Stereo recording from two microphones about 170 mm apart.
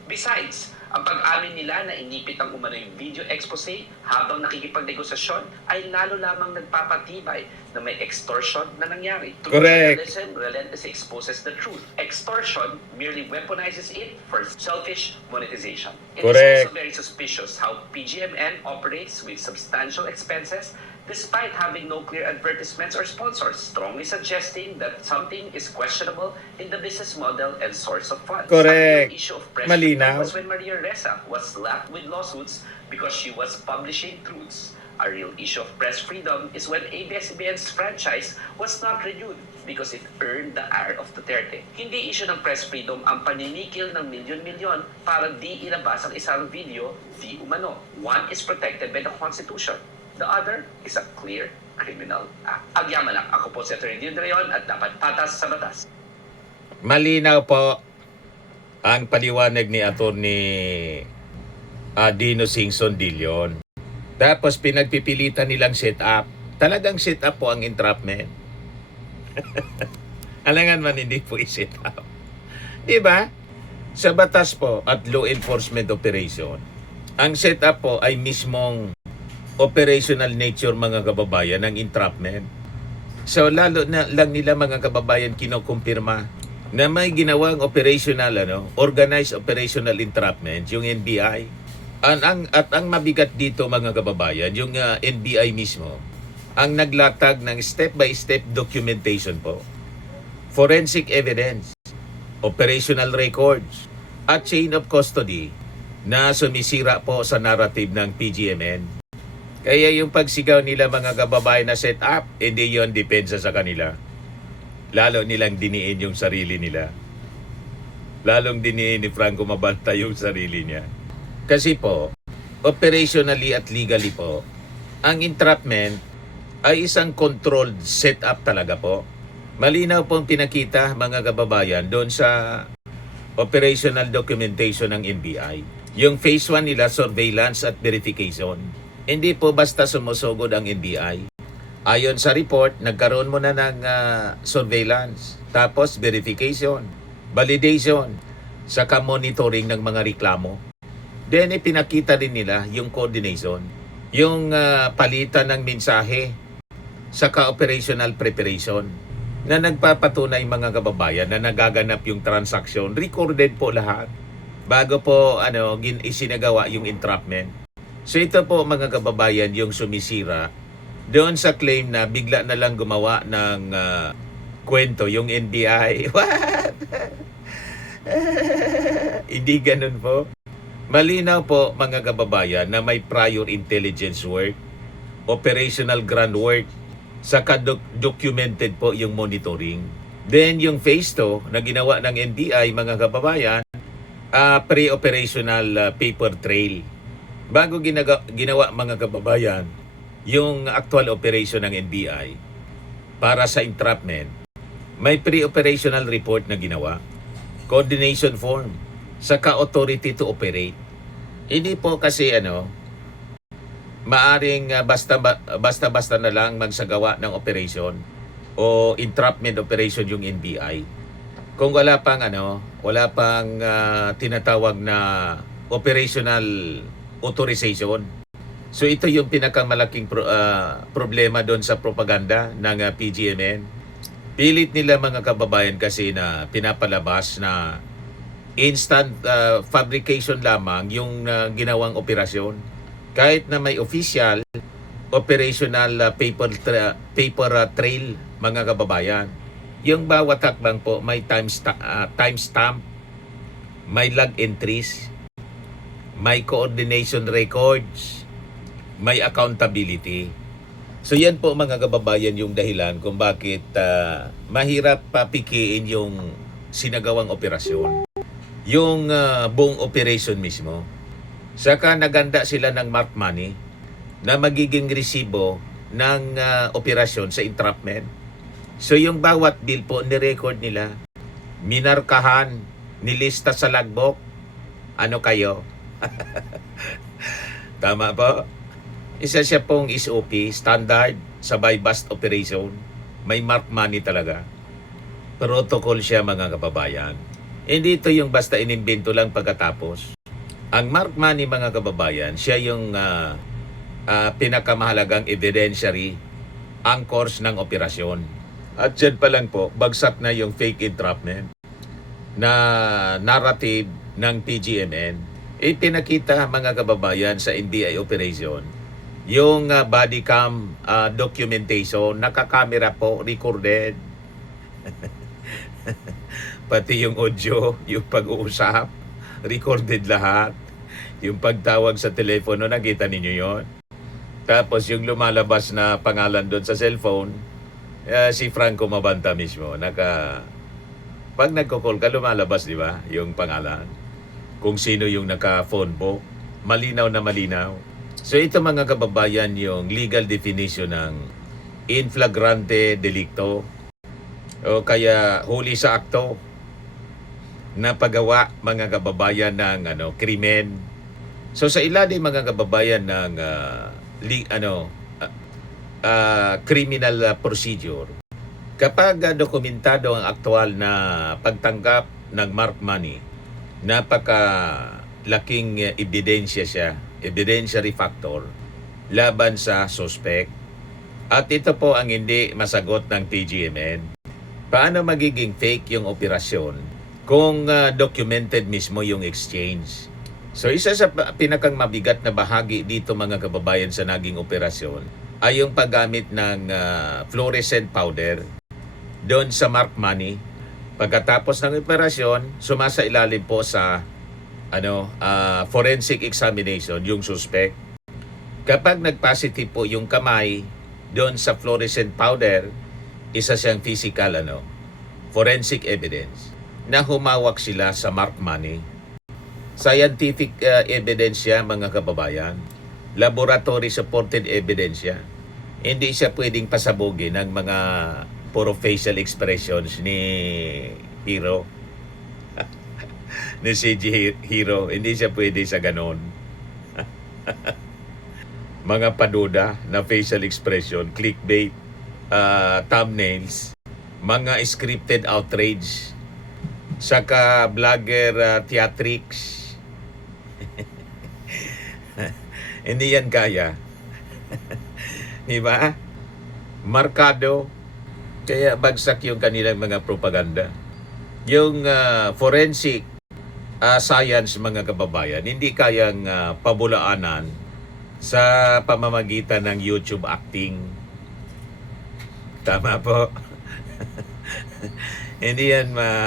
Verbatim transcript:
Besides, ang pag-amin nila na inipit ang umano yung video expose habang nakikipagnegosasyon ay lalo lamang nagpapatibay na may extortion na nangyari. Correct. Journalism relentlessly exposes the truth. Extortion merely weaponizes it for selfish monetization. It Correct. is also very suspicious how P G M N operates with substantial expenses despite having no clear advertisements or sponsors, strongly suggesting that something is questionable in the business model and source of funds. Correct. The issue of pressure was when Maria Ressa was slapped with lawsuits because she was publishing truths. A real issue of press freedom is when A B S C B N's franchise was not renewed because it earned the ire of Duterte. Hindi issue ng press freedom ang paninikil ng milyon-milyon para di ilabas ang isang video di umano. One is protected by the Constitution. The other is a clear criminal act. Agyaman lang, ako po si Atty. Dion de Leon at dapat patas sa batas. Malinaw po ang paliwanag ni Atty. uh, Dino Singson de Leon. Tapos pinagpipilitan nilang set up. Talagang set up po ang entrapment. Alangan man hindi po i-set up. Diba? Sa batas po at law enforcement operation, ang set up po ay mismong operational nature mga kababayan ng entrapment. So lalo na lang nila mga kababayan kinukumpirma na may ginawang operational ano, organized operational entrapment yung N B I. Ang, ang at ang mabigat dito mga kababayan yung uh, N B I mismo ang naglatag ng step by step documentation po, forensic evidence, operational records at chain of custody na sumisira po sa narrative ng P G M N. Kaya yung pagsigaw nila mga kababayan na set up, hindi yon depensa sa kanila. Lalo nilang diniin yung sarili nila. Lalong diniin ni Franco Mabanta yung sarili niya. Kasi po, operationally at legally po, ang entrapment ay isang controlled setup talaga po. Malinaw pong pinakita mga kababayan doon sa operational documentation ng N B I. Yung phase one nila, surveillance at verification. Hindi po basta sumusugod ang N B I. Ayon sa report, nagkaroon muna ng uh, surveillance, tapos verification, validation, saka monitoring ng mga reklamo. Then ipinakita rin nila yung coordination, yung uh, palitan ng mensahe, saka operational preparation na nagpapatunay mga kababayan na nagaganap yung transaction. Recorded po lahat bago po ano, isinagawa yung entrapment. So ito po mga kababayan yung sumisira doon sa claim na bigla na lang gumawa ng uh, kwento yung N B I. What? Hindi ganun po. Malinaw po mga kababayan na may prior intelligence work, operational groundwork, saka doc- documented po yung monitoring. Then yung phase two na ginawa ng N B I mga kababayan, uh, pre-operational uh, paper trail. Bago ginaga, ginawa mga kababayan yung actual operation ng N B I para sa entrapment, may pre-operational report na ginawa, coordination form, saka authority to operate. Hindi po kasi ano, maaring uh, basta, basta-basta na lang magsagawa ng operation o entrapment operation yung N B I. Kung wala pang ano, wala pang uh, tinatawag na operational authorization. So ito yung pinakamalaking pro, uh, problema doon sa propaganda ng uh, P G M N. Pilit nila mga kababayan kasi na pinapalabas na instant uh, fabrication lamang yung uh, ginawang operasyon. Kahit na may official operational uh, paper, tra- paper uh, trail mga kababayan. Yung bawat hakbang po may time, sta- uh, time stamp may log entries, may coordination records, may accountability. So yan po mga kababayan yung dahilan kung bakit uh, mahirap papikiin yung sinagawang operasyon. Yung uh, buong operation mismo. Saka naganda sila ng marked money na magiging resibo ng uh, operasyon sa entrapment. So yung bawat bill po ni-record nila, minarkahan, nilista sa logbook. Ano kayo? Tama po? Isa siya pong S O P, standard sa buy-bust operation. May marked money talaga. Protocol siya mga kababayan. Hindi ito yung basta inimbento lang pagkatapos. Ang marked money mga kababayan, siya yung uh, uh, pinakamahalagang evidentiary anchors ng operasyon. At dyan pa lang po, bagsak na yung fake entrapment na narrative ng P G M N. Ipinakita mga kababayan sa N B I operation yung uh, body cam uh, documentation, nakakamera po, recorded. Pati yung audio, yung pag-uusap, recorded lahat. Yung pagtawag sa telepono, nakita ninyo yon. Tapos yung lumalabas na pangalan doon sa cellphone, uh, si Franco Mabanta mismo. Naka, pag nagko-call ka, lumalabas, di ba? Yung pangalan. Kung sino yung naka-phone po. Malinaw na malinaw. So ito mga kababayan yung legal definition ng in flagrante delicto o kaya huli sa akto na paggawa mga kababayan ng ano krimen. So sa ilalim mga kababayan ng uh, li, ano uh, uh, criminal procedure, kapag uh, dokumentado ang aktual na pagtanggap ng marked money, napaka laking uh, ebidensya siya, evidentiary factor laban sa suspect. At ito po ang hindi masagot ng P G M N. Paano magiging fake yung operasyon kung uh, documented mismo yung exchange? So isa sa pinakang mabigat na bahagi dito mga kababayan sa naging operasyon ay yung paggamit ng uh, fluorescent powder doon sa marked money. Pagkatapos ng operasyon, sumasa ilalim po sa ano uh, forensic examination yung suspect. Kapag nag-positive po yung kamay doon sa fluorescent powder, isa siyang physical ano forensic evidence na humawak sila sa marked money. Scientific uh, evidence siya mga kababayan. Laboratory supported evidence siya. Hindi siya pwedeng pasabugin ng mga puro facial expressions ni Hero. Ni C J Hero. Hindi siya pwede sa ganon. Mga paduda na facial expression, clickbait, uh, thumbnails, mga scripted outrage, saka vlogger uh, theatrics. Hindi yan kaya. Diba? Markado. Kaya bagsak yung kanilang mga propaganda. Yung uh, forensic uh, science mga kababayan, hindi kayang uh, pabulaanan sa pamamagitan ng YouTube acting. Tama po. Hindi yan ma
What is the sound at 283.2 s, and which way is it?
Speech, 5° left (ahead or behind).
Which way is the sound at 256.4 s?
10° left (ahead or behind).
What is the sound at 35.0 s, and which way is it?
A man's voice, 40° left (ahead or behind).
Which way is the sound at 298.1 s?
20° left (ahead or behind).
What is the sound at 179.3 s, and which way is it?
Speech, 20° left (ahead or behind).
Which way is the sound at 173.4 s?
20° left (ahead or behind).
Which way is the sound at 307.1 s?
20° left (ahead or behind).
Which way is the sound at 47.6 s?
35° left (ahead or behind).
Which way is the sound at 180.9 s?
5° left (ahead or behind).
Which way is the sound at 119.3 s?
10° left (ahead or behind).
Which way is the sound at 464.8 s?
20° left (ahead or behind).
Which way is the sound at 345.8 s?
20° left (ahead or behind).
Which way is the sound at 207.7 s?
5° left (ahead or behind).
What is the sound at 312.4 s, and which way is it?
A man's voice, 5° left (ahead or behind).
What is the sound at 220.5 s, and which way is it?
A man's voice, 10° left (ahead or behind).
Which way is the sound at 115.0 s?
5° left (ahead or behind).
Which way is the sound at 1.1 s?
35° left (ahead or behind).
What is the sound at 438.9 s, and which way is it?
Speech, 10° left (ahead or behind).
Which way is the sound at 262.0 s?
5° left (ahead or behind).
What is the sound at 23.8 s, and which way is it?
A man's voice, 35° left (ahead or behind).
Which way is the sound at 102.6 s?
5° left (ahead or behind).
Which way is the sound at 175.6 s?
5° left (ahead or behind).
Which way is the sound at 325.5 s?
5° left (ahead or behind).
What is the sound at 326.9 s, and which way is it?
A man's voice, 5° left (ahead or behind).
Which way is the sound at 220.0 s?
20° left (ahead or behind).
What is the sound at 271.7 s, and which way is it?
Speech, 10° left (ahead or behind).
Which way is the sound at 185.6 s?
5° left (ahead or behind).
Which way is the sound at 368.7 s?
5° left (ahead or behind).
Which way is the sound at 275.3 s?
20° left (ahead or behind).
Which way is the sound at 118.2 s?
5° left (ahead or behind).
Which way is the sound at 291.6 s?
5° left (ahead or behind).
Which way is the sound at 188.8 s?
5° left (ahead or behind).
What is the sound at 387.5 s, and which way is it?
Speech, 5° left (ahead or behind).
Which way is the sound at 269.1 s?
5° left (ahead or behind).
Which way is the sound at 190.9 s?
10° left (ahead or behind).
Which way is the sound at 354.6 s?
5° left (ahead or behind).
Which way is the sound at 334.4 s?
10° left (ahead or behind).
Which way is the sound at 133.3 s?
5° left (ahead or behind).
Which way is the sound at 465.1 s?
10° left (ahead or behind).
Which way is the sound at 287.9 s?
5° left (ahead or behind).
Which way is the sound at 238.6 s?
5° left (ahead or behind).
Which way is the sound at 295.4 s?
20° left (ahead or behind).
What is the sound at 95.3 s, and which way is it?
Speech, 5° left (ahead or behind).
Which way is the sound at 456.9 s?
5° left (ahead or behind).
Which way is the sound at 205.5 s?
5° left (ahead or behind).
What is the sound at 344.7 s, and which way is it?
Speech, 20° left (ahead or behind).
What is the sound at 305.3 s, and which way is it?
Speech, 5° left (ahead or behind).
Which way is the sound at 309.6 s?
5° left (ahead or behind).